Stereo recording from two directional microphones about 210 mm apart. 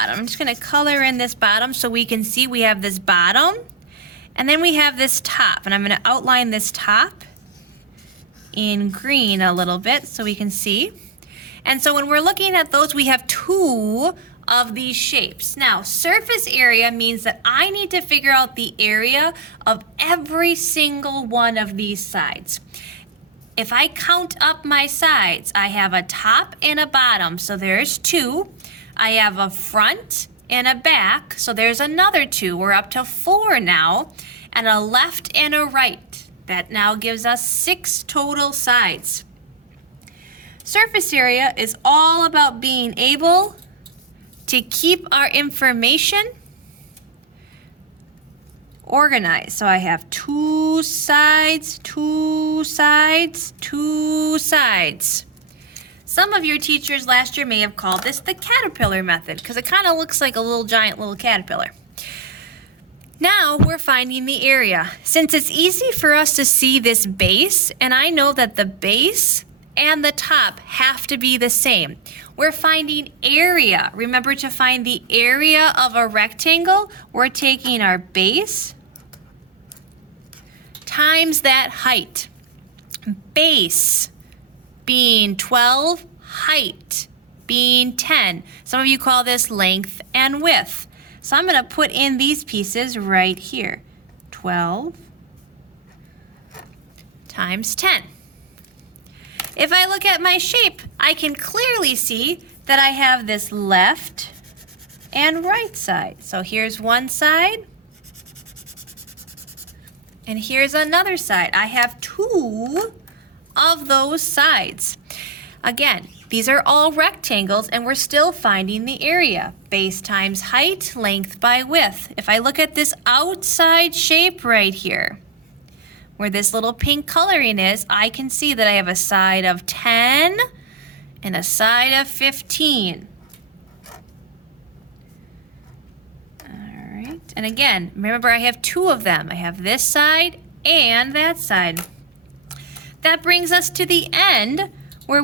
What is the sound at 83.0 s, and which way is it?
A woman's voice, 50° right (ahead or behind).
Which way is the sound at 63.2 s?
50° right (ahead or behind).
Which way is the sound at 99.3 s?
50° right (ahead or behind).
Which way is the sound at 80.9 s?
45° right (ahead or behind).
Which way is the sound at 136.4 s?
40° right (ahead or behind).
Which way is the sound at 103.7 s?
40° right (ahead or behind).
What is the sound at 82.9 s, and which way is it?
Biting, 50° right (ahead or behind).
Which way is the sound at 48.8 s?
45° right (ahead or behind).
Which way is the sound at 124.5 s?
50° right (ahead or behind).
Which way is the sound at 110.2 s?
50° right (ahead or behind).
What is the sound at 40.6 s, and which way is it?
A woman's voice, 40° right (ahead or behind).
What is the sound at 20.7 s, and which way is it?
A woman's voice, 50° right (ahead or behind).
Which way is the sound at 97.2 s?
50° right (ahead or behind).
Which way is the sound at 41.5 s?
45° right (ahead or behind).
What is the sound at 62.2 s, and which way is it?
Sigh, 50° right (ahead or behind).